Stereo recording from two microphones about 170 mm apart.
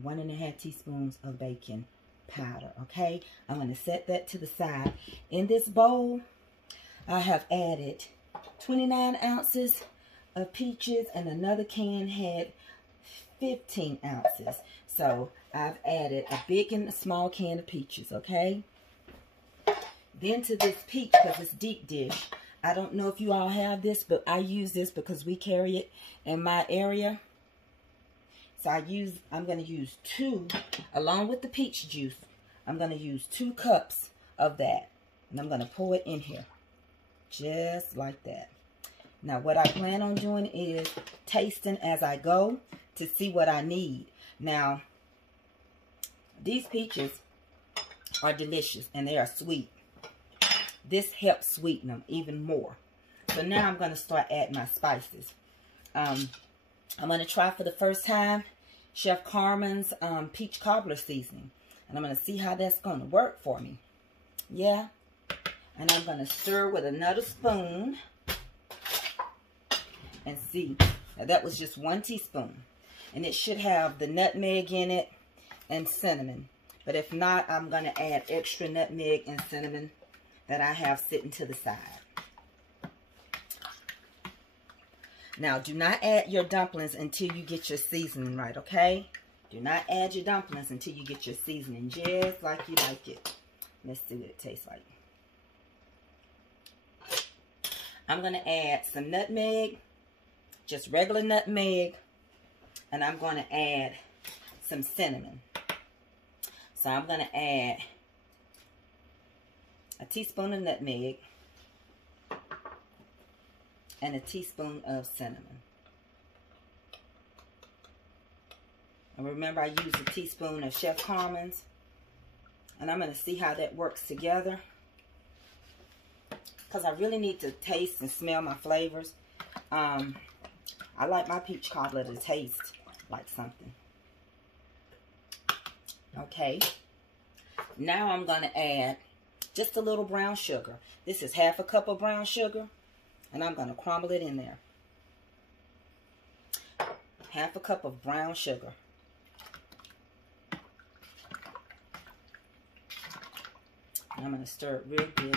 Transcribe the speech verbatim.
one and a half teaspoons of baking powder, okay? I'm going to set that to the side. In this bowl, I have added twenty-nine ounces of peaches, and another can had fifteen ounces. So I've added a big and a small can of peaches, okay? Then to this peach, because it's deep dish. I don't know if you all have this, but I use this because we carry it in my area. So I use, I'm going to use two, along with the peach juice, I'm going to use two cups of that. And I'm going to pour it in here, just like that. Now what I plan on doing is tasting as I go to see what I need. Now, these peaches are delicious and they are sweet. This helps sweeten them even more. So now I'm going to start adding my spices. Um, I'm going to try for the first time Chef Carmen's um, peach cobbler seasoning. And I'm going to see how that's going to work for me. Yeah. And I'm going to stir with another spoon. And see. Now that was just one teaspoon. And it should have the nutmeg in it and cinnamon. But if not, I'm going to add extra nutmeg and cinnamon that I have sitting to the side. Now, do not add your dumplings until you get your seasoning right, okay? Do not add your dumplings until you get your seasoning just like you like it. Let's see what it tastes like. I'm going to add some nutmeg, just regular nutmeg, and I'm going to add some cinnamon. So I'm going to add a teaspoon of nutmeg and a teaspoon of cinnamon. And remember, I used a teaspoon of Chef Carmen's. And I'm going to see how that works together, because I really need to taste and smell my flavors. Um, I like my peach cobbler to taste like something. Okay. Now I'm going to add just a little brown sugar. This is half a cup of brown sugar. And I'm going to crumble it in there. Half a cup of brown sugar. And I'm going to stir it real good.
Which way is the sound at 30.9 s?
50° left (ahead or behind).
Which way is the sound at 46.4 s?
50° left (ahead or behind).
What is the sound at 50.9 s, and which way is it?
Speech, 40° left (ahead or behind).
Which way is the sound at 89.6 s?
45° left (ahead or behind).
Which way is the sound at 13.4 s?
40° left (ahead or behind).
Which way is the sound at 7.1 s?
40° left (ahead or behind).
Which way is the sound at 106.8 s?
45° left (ahead or behind).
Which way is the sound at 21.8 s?
45° left (ahead or behind).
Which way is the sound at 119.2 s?
45° left (ahead or behind).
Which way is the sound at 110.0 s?
45° left (ahead or behind).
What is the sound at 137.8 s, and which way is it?
Speech, 50° left (ahead or behind).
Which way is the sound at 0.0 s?
40° left (ahead or behind).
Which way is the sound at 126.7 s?
45° left (ahead or behind).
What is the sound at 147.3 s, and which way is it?
Speech, 45° left (ahead or behind).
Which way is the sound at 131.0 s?
40° left (ahead or behind).